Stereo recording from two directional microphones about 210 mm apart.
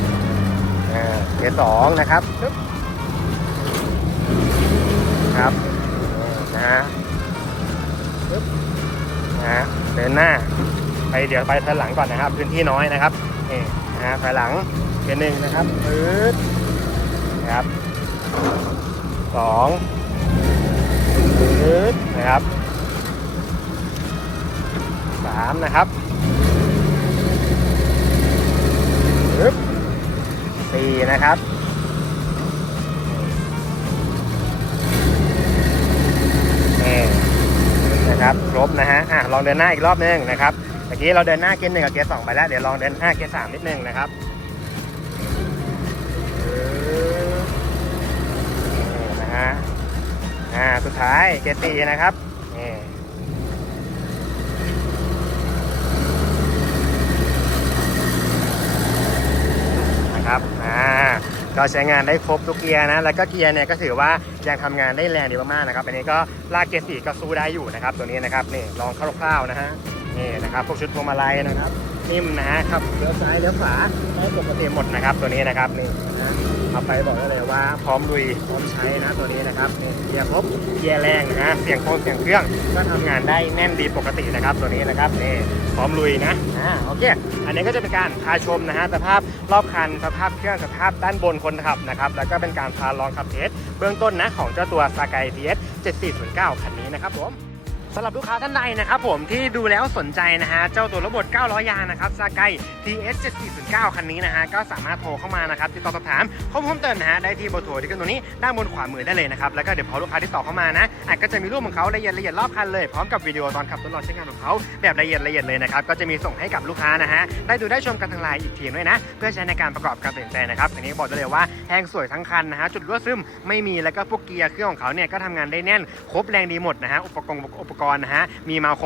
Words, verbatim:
เกียร์สองนะครับครับนะฮะนะฮะเดินหน้าไปเดี๋ยวไปถอยหลังก่อนนะครับพื้นที่น้อยนะครับนี่นะฮะถอยหลังเกียร์หนึ่งนะครับปื๊ดนะครับสองปื๊ดนะครับสามนะครับปึ๊บสี่นะครับนี่นะครับครบนะฮะอ่ะลองเดินหน้าอีกรอบนึงนะครับเมื่อกี้เราเดินหน้าเกียร์หนึ่งกับเกียร์สองไปแล้วเดี๋ยวลองเดินหน้าเกียร์สามนิดนึงนะครับนี่นะฮะอ่าสุดท้ายเกียร์สี่นะครับนี่ครับอ่าก็ใช้งานได้ครบทุกเกียร์นะแล้วก็เกียร์เนี่ยก็ถือว่ายังทำงานได้แรงดีมากๆนะครับอันนี้ก็ลากเกียร์สี่ก็สู้ได้อยู่นะครับตัวนี้นะครับนี่ลองคร่าวๆนะฮะนี่นะครับพวกชุดพวงมาลัยนะครับนิ่มนะฮะครับเลี้ยวซ้ายเลี้ยวขวาได้ปกติหมดนะครับตัวนี้นะครับนี่นะเอาไปบอกได้เลยว่าพร้อมลุยพร้อมใช้นะตัวนี้นะครับเกียร์ครบเกียร์แรงนะฮะเสียงโค้งเสียงเครื่องก็ทำงานได้แน่นดีปกตินะครับตัวนี้นะครับนี่พร้อมลุยนะอ่าโอเคอันนี้ก็จะเป็นการพาชมนะฮะสภาพรอบคันสภาพเครื่องสภาพด้านบนคนขับนะครับแล้วก็เป็นการพาลองขับเทสเบื้องต้นนะของเจ้าตัว Sky ที เอส เจ็ดสี่ศูนย์เก้าคันนี้นะครับผมสำหรับลูกค้าท่านใดนะครับผมที่ดูแล้วสนใจนะฮะเจ้าตัวระบบเก้าล้อยางนะครับ Sky ที เอส เจ็ดสี่ศูนย์เก้าคันนี้นะฮะก็สามารถโทรเข้ามานะครับติดต่อสอบถามข้อมูลเพิ่มเติมนะฮะได้ที่เบอร์โทรที่ขึ้นตรงนี้ด้านบนขวามือได้เลยนะครับแล้วก็เดี๋ยวพอลูกค้าที่ต่อเข้ามานะอาจก็จะมีรูปของเขาละเอียดละเอียดรอบคันเลยพร้อมกับวิดีโอตอนขับทดลองใช้งานของเขาแบบละเอียดละเอียดเลยนะครับก็จะมีส่งให้กับลูกค้านะฮะได้ดูได้ชมกันทางไลน์อีกทีด้วยนะเพื่อใช้ในการประกอบการตัดสินใจนะครับอันนี้บอกได้เลยว่าแห้งสวยทั้งคันนะฮะจุดรั่วซึมไม่มีแล้วก็พวกเกียร์เครื่องของเขาเนี่ยก็ทำงานได้แน่นครบแรงดีหมดนะฮะอุปกรณ์อุปกรณ์นะฮะมีมา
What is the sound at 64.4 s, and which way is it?
Speech, 10° left (ahead or behind).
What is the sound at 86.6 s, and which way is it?
Speech, 20° left (ahead or behind).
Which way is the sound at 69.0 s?
Centre (ahead or behind).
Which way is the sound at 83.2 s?
15° left (ahead or behind).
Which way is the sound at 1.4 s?
15° left (ahead or behind).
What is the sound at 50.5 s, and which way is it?
Speech, 10° left (ahead or behind).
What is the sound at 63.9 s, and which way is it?
Speech, 5° left (ahead or behind).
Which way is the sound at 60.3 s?
5° left (ahead or behind).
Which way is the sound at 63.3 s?
20° left (ahead or behind).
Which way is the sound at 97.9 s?
Centre (ahead or behind).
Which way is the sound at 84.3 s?
5° right (ahead or behind).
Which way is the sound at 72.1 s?
5° right (ahead or behind).